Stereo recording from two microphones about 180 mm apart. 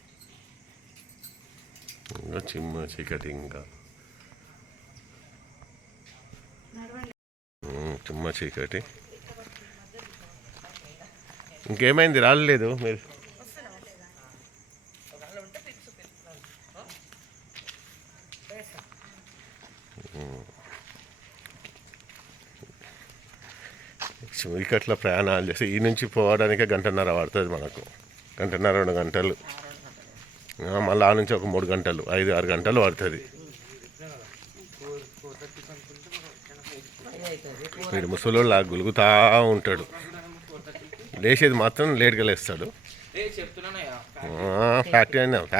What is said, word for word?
ఇంకా చిమ్మ చీకటి ఇంకా చిమ్మ చీకటి. ఇంకేమైంది రాలేదు మీరు? చీకట్ల ప్రయాణాలు చేసి ఈ నుంచి పోవడానికి గంటన్నర పడుతుంది మనకు, గంటన్నర రెండు గంటలు, మళ్ళీ ఆ నుంచి ఒక మూడు గంటలు ఐదు ఆరు గంటలు పడుతుంది. వీడు ముసలోళ్ళు గులుగుతా ఉంటాడు, లేచేది మాత్రం లేట్గా లేస్తాడు. ఫ్యాక్టరీ అయినా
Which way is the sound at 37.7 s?
25° right (ahead or behind).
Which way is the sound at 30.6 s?
15° left (ahead or behind).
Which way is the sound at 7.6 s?
15° right (ahead or behind).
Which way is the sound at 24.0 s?
10° right (ahead or behind).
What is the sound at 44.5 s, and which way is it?
Speech, 15° left (ahead or behind).